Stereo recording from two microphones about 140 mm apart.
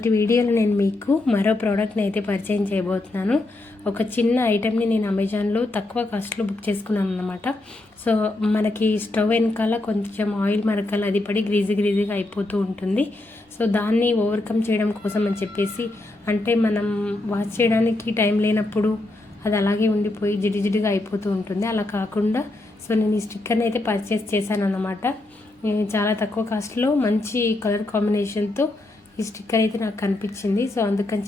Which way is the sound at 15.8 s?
15° left (ahead or behind).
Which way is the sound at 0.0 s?
20° left (ahead or behind).